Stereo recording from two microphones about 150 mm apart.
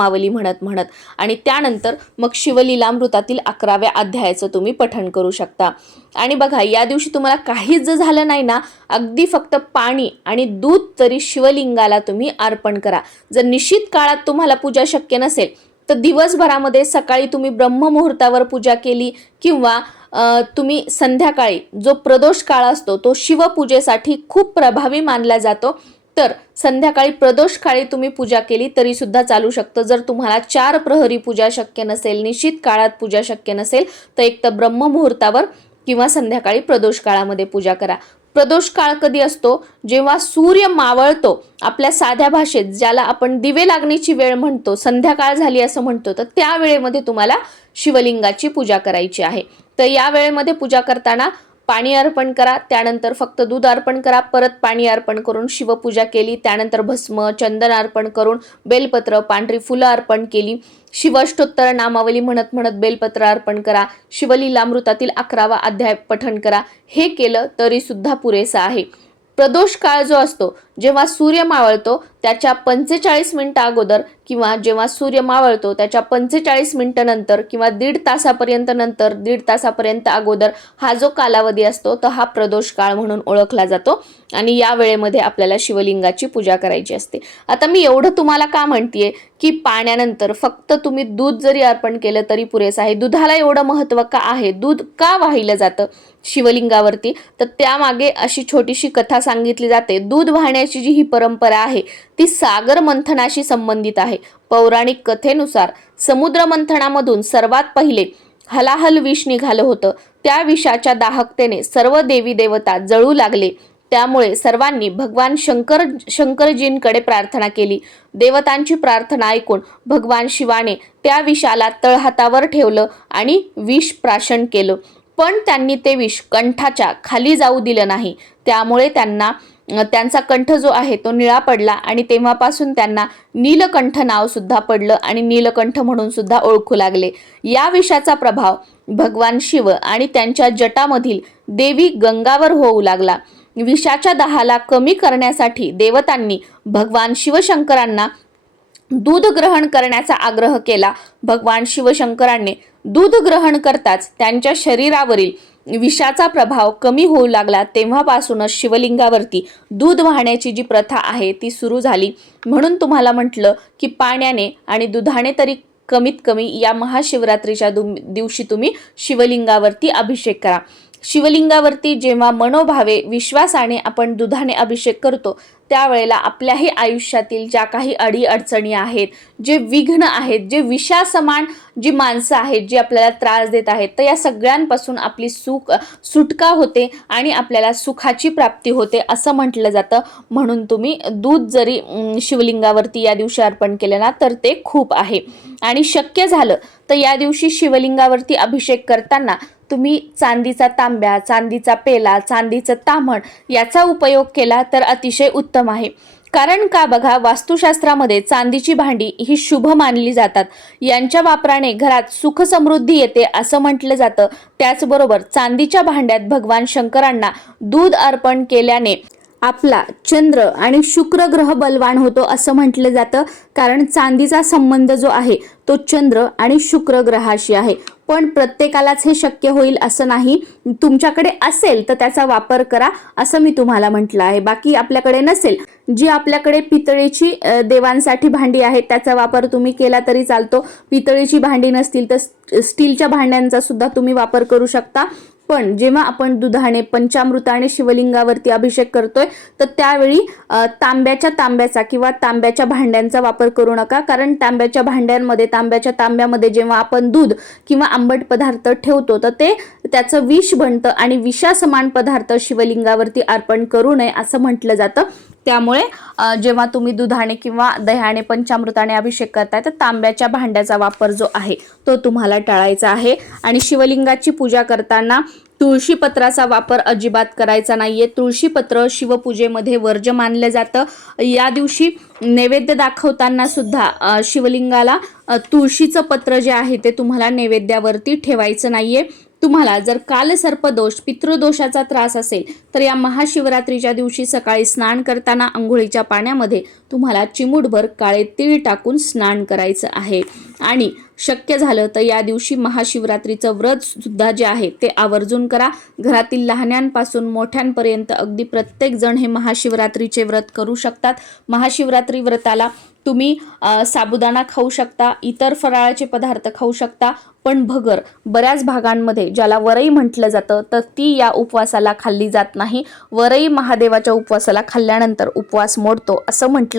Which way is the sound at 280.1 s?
5° left (ahead or behind).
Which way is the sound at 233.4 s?
15° left (ahead or behind).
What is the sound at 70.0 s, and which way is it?
A woman's voice, 35° left (ahead or behind).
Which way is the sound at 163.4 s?
35° left (ahead or behind).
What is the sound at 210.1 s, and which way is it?
A woman's voice, 30° left (ahead or behind).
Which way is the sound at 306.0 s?
15° left (ahead or behind).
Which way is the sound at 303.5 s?
30° left (ahead or behind).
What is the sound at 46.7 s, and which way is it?
Speech, 35° left (ahead or behind).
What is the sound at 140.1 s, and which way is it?
A woman's voice, 30° left (ahead or behind).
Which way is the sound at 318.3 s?
25° left (ahead or behind).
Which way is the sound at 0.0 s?
40° left (ahead or behind).